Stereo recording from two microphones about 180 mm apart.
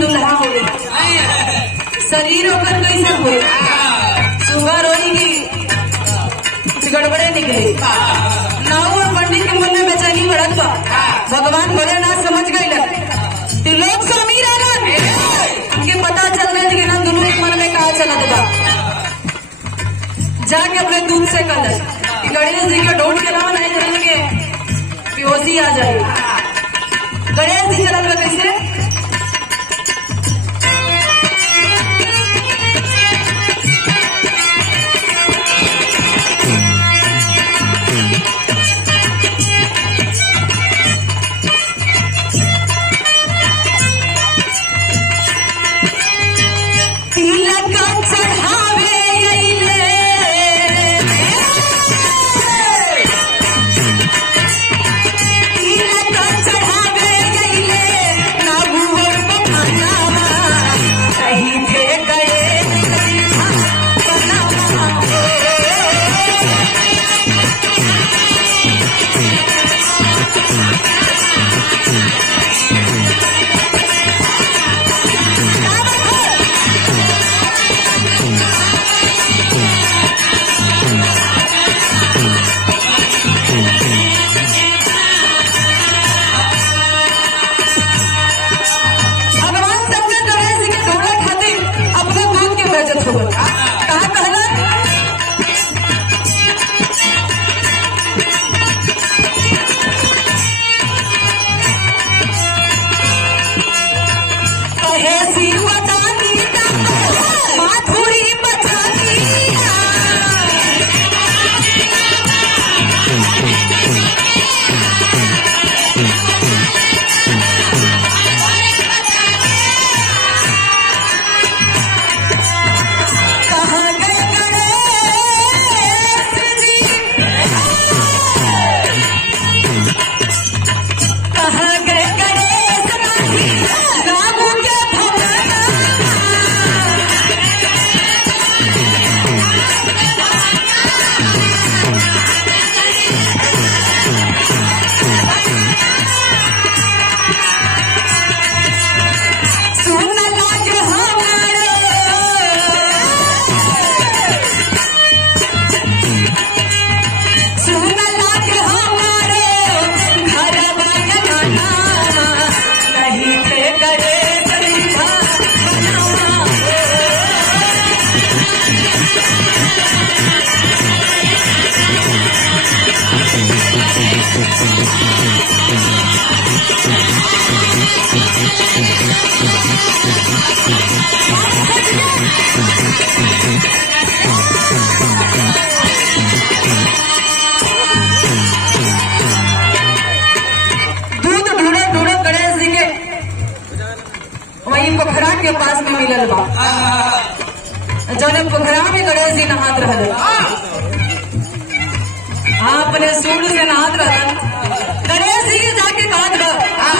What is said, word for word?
शरीर पर कैसे हुए सुगर होगी कुछ गड़बड़े निकले नाऊ और पंडित के मन में बेचैनी बढ़त बा भगवान भोलेनाथ समझ गए त्रिलोक से अमीर है उनके पता चल रहे कि ना दोनों के मन में कहा चलत बा जाके अपने दूध से कल गणेश जी का ढोट के नाम नहीं जानेंगे बेहोशी आ जाए गणेश जी चल कैसे के पास में मिलल बा जौन पोखरा में गणेश जी नहात रहल अपने सूर्य से नहात रहल गणेश जी जाके कहत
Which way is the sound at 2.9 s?
60° left (ahead or behind).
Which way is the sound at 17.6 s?
15° left (ahead or behind).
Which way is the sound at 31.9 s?
60° left (ahead or behind).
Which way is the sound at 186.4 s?
45° right (ahead or behind).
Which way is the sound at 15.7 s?
60° left (ahead or behind).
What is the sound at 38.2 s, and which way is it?
Music, 15° left (ahead or behind).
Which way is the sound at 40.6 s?
60° left (ahead or behind).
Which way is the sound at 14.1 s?
15° left (ahead or behind).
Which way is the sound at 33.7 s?
15° left (ahead or behind).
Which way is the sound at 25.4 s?
15° left (ahead or behind).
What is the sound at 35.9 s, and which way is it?
Music, 15° left (ahead or behind).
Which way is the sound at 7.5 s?
15° left (ahead or behind).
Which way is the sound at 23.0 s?
15° left (ahead or behind).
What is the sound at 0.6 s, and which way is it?
Music, 60° left (ahead or behind).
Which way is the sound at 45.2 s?
55° left (ahead or behind).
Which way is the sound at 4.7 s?
60° left (ahead or behind).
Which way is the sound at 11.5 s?
15° left (ahead or behind).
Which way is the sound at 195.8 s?
15° left (ahead or behind).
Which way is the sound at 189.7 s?
55° left (ahead or behind).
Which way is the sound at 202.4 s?
10° left (ahead or behind).